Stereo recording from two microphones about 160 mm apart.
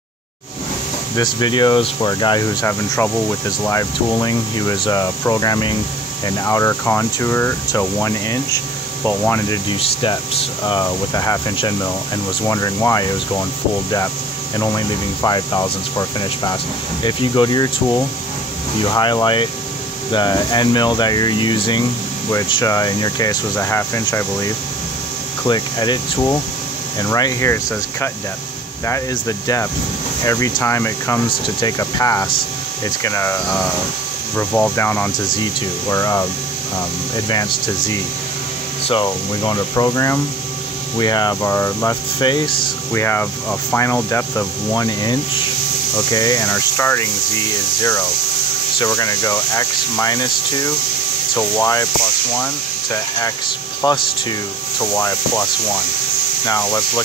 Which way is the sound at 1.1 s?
25° left (ahead or behind).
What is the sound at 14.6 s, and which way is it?
Speech, 25° left (ahead or behind).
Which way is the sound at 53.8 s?
25° left (ahead or behind).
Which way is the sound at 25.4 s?
30° left (ahead or behind).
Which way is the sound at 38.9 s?
25° left (ahead or behind).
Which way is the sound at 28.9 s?
20° left (ahead or behind).